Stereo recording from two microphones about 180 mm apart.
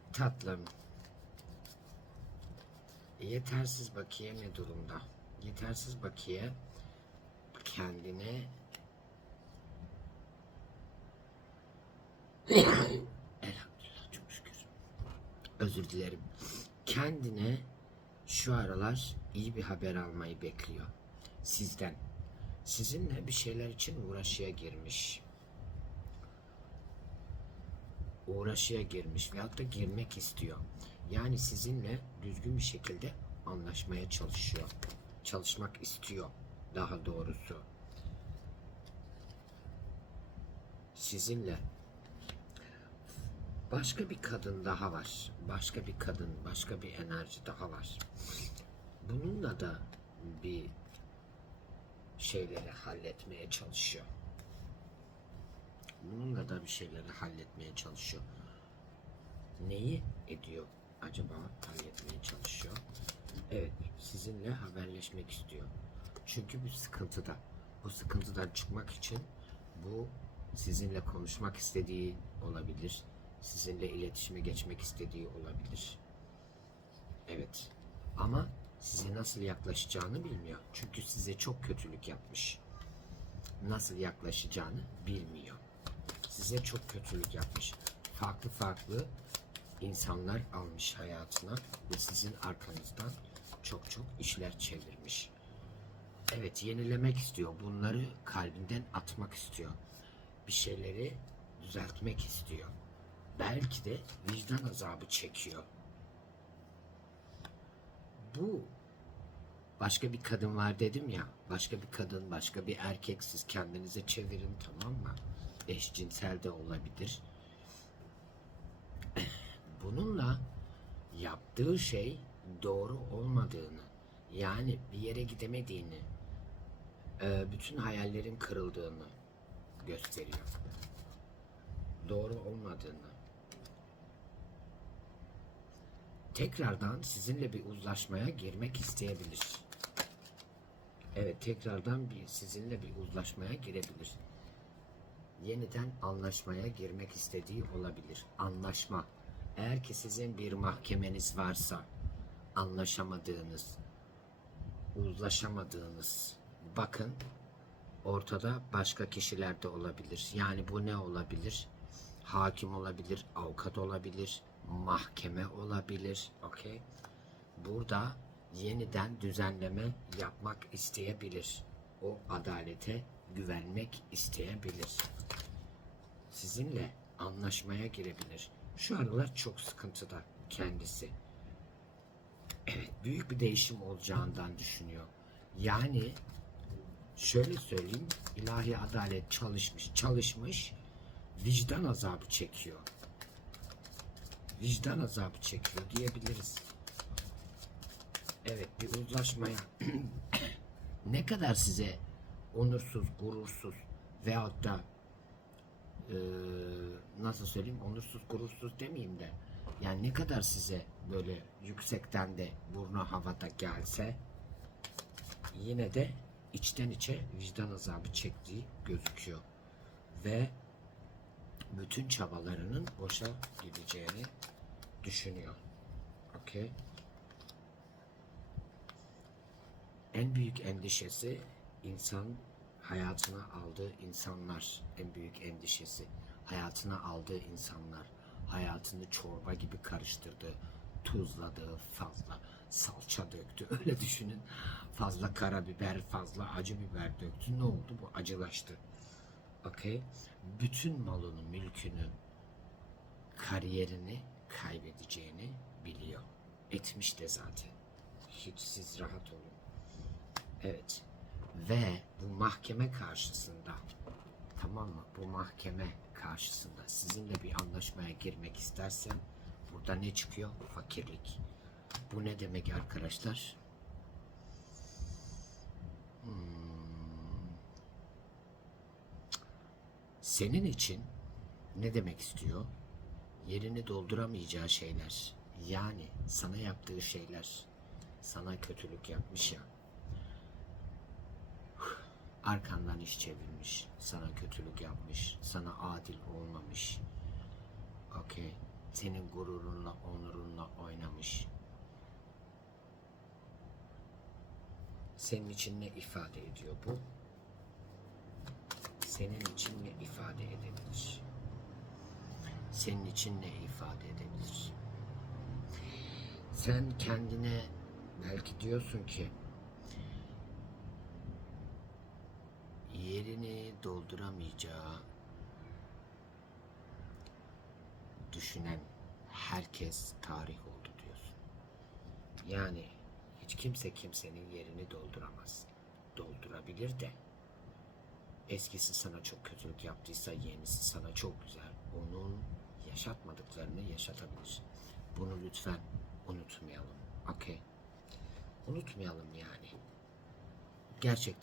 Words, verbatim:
Tatlım. Yetersiz bakiye ne durumda? Yetersiz bakiye kendine elhamdülillah çok şükür. Özür dilerim. Kendine şu aralar iyi bir haber almayı bekliyor. Sizden. Sizinle bir şeyler için uğraşıya girmiş. Uğraşıya girmiş veyahut da girmek istiyor. Yani sizinle düzgün bir şekilde anlaşmaya çalışıyor. Çalışmak istiyor daha doğrusu. Sizinle. Başka bir kadın daha var. Başka bir kadın, başka bir enerji daha var. Bununla da bir şeyleri halletmeye çalışıyor. Bununla da bir şeyleri halletmeye çalışıyor. Neyi ediyor acaba? Halletmeye çalışıyor. Evet, sizinle haberleşmek istiyor. Çünkü bir sıkıntıda. Bu sıkıntıdan çıkmak için bu sizinle konuşmak istediği olabilir. Sizinle iletişime geçmek istediği olabilir. Evet. Ama size nasıl yaklaşacağını bilmiyor. Çünkü size çok kötülük yapmış. Nasıl yaklaşacağını bilmiyor. Size çok kötülük yapmış. Farklı farklı insanlar almış hayatına ve sizin arkanızdan çok çok işler çevirmiş. Evet, yenilemek istiyor. Bunları kalbinden atmak istiyor. Bir şeyleri düzeltmek istiyor. Belki de vicdan azabı çekiyor. Bu başka bir kadın var dedim ya. Başka bir kadın, başka bir erkek, siz kendinize çevirin, tamam mı? Eşcinsel de olabilir. Bununla yaptığı şey doğru olmadığını, yani bir yere gidemediğini, bütün hayallerin kırıldığını gösteriyor. Doğru olmadığını. Tekrardan sizinle bir uzlaşmaya girmek isteyebilir. Evet, tekrardan bir sizinle bir uzlaşmaya girebilir. Yeniden anlaşmaya girmek istediği olabilir. Anlaşma. Eğer ki sizin bir mahkemeniz varsa, anlaşamadığınız, uzlaşamadığınız, bakın ortada başka kişiler de olabilir. Yani bu ne olabilir? Hakim olabilir, avukat olabilir, mahkeme olabilir. Okay? Burada yeniden düzenleme yapmak isteyebilir. O adalete güvenmek isteyebilir. Sizinle anlaşmaya girebilir. Şu aralar çok sıkıntıda kendisi. Evet, büyük bir değişim olacağından düşünüyor. Yani şöyle söyleyeyim, ilahi adalet çalışmış, çalışmış, vicdan azabı çekiyor. Vicdan azabı çekiyor diyebiliriz. Evet, bir uzlaşmaya ne kadar size onursuz, gurursuz veyahut da e, nasıl söyleyeyim, onursuz, gurursuz demeyeyim de, yani ne kadar size böyle yüksekten de burnu havada gelse yine de içten içe vicdan azabı çektiği gözüküyor. Ve bütün çabalarının boşa gideceğini düşünüyor. Okey. En büyük endişesi insan hayatına aldığı insanlar. En büyük endişesi hayatına aldığı insanlar. Hayatını çorba gibi karıştırdı, tuzladı, fazla salça döktü. Öyle düşünün. Fazla karabiber, fazla acı biber döktü. Ne oldu? Bu acılaştı. Okay. Bütün malını, mülkünü, kariyerini kaybedeceğini biliyor. Etmiş de zaten. Hiç siz rahat olun. Evet. Ve bu mahkeme karşısında, tamam mı? Bu mahkeme karşısında sizinle bir anlaşmaya girmek istersen burada ne çıkıyor? Fakirlik. Bu ne demek arkadaşlar? Hmm. Senin için ne demek istiyor? Yerini dolduramayacağı şeyler. Yani sana yaptığı şeyler. Sana kötülük yapmış ya. Arkandan iş çevirmiş. Sana kötülük yapmış. Sana adil olmamış. Okey. Senin gururunla, onurunla oynamış. Senin için ne ifade ediyor bu? Senin için ne ifade edebilir? Senin için ne ifade edebilir? Sen kendine belki diyorsun ki yerini dolduramayacağı düşünen herkes tarih oldu diyorsun. Yani hiç kimse kimsenin yerini dolduramaz. Doldurabilir de eskisi sana çok kötülük yaptıysa yenisi sana çok güzel, onun yaşatmadıklarını yaşatabilir. Bunu lütfen unutmayalım. Okey. Unutmayalım yani. Gerçekten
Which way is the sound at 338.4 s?
5° left (ahead or behind).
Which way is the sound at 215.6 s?
Centre (ahead or behind).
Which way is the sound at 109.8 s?
5° left (ahead or behind).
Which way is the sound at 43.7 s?
Centre (ahead or behind).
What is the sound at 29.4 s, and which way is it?
Speech, 5° left (ahead or behind).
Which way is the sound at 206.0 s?
10° left (ahead or behind).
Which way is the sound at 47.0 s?
Centre (ahead or behind).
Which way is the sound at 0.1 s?
5° left (ahead or behind).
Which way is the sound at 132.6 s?
Centre (ahead or behind).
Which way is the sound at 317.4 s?
Centre (ahead or behind).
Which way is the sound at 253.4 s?
5° left (ahead or behind).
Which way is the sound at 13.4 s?
5° left (ahead or behind).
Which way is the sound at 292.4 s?
5° left (ahead or behind).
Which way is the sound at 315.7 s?
Centre (ahead or behind).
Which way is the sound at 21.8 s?
5° left (ahead or behind).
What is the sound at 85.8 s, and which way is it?
Computer keyboard, 15° right (ahead or behind).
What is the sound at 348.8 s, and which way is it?
Speech, centre (ahead or behind).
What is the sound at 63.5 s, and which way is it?
Speech, centre (ahead or behind).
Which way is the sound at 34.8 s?
15° right (ahead or behind).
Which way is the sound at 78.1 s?
10° left (ahead or behind).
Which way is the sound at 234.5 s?
10° left (ahead or behind).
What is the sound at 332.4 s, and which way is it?
Speech, centre (ahead or behind).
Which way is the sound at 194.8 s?
10° left (ahead or behind).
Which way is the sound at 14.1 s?
5° left (ahead or behind).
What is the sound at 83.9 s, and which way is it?
Speech, 10° left (ahead or behind).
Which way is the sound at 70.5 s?
5° left (ahead or behind).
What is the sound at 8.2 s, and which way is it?
Speech, 5° left (ahead or behind).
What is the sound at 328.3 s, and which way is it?
Speech, centre (ahead or behind).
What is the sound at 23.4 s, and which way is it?
Speech, 5° left (ahead or behind).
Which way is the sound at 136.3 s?
5° left (ahead or behind).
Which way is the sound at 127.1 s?
Centre (ahead or behind).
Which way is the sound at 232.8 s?
5° left (ahead or behind).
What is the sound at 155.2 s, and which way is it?
Speech, 5° left (ahead or behind).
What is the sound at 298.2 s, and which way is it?
Speech, 5° left (ahead or behind).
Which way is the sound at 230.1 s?
5° left (ahead or behind).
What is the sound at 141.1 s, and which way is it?
Speech, centre (ahead or behind).